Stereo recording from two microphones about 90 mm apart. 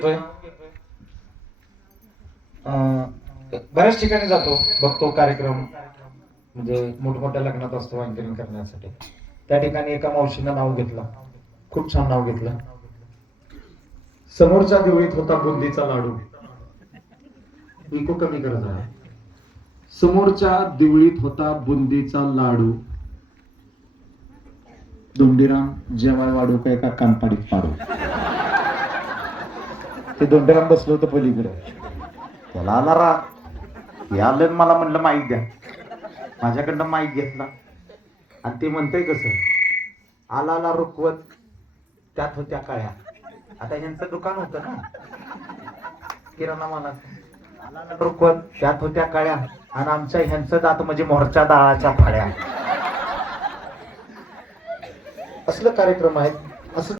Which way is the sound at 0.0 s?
10° right (ahead or behind).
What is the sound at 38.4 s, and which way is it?
Speech, 5° right (ahead or behind).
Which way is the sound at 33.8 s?
25° right (ahead or behind).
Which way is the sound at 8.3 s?
15° right (ahead or behind).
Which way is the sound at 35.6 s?
5° left (ahead or behind).